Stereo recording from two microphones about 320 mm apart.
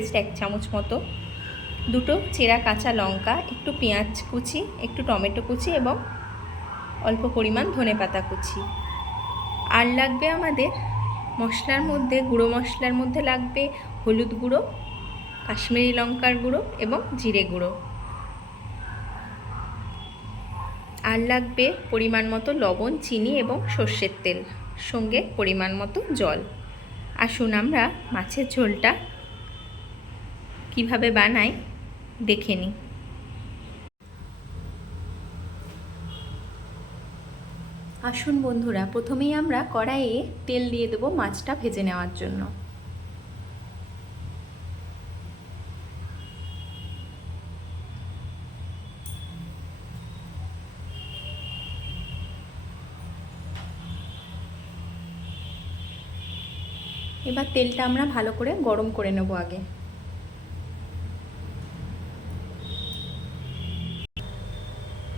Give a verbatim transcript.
এক চামচ মতো, দুটো চেরা কাঁচা লঙ্কা, একটু পেঁয়াজ কুচি, একটু টমেটো কুচি এবং অল্প পরিমাণ ধনেপাতা কুচি। আর লাগবে আমাদের মশলার মধ্যে, গুঁড়ো মশলার মধ্যে লাগবে হলুদ গুঁড়ো, কাশ্মীরি লঙ্কার গুঁড়ো এবং জিরে গুঁড়ো। আর লাগবে পরিমাণ মতো লবণ, চিনি এবং সর্ষের তেল, সঙ্গে পরিমাণ মতো জল। আসুন আমরা মাছের ঝোলটা কিভাবে বানাই দেখে নিই। আসুন বন্ধুরা, প্রথমেই আমরা কড়াইয়ে তেল দিয়ে দেবো মাছটা ভেজে নেওয়ার জন্য। এবার তেলটা আমরা ভালো করে গরম করে নেব আগে।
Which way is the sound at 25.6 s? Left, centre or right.
Centre.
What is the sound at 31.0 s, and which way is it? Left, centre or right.
A woman's voice, right.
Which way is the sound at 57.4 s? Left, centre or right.
Centre.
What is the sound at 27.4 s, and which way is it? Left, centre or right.
A woman's voice, centre.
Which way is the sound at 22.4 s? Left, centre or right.
Centre.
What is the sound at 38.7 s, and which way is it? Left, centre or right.
A woman's voice, centre.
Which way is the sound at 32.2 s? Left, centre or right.
Centre.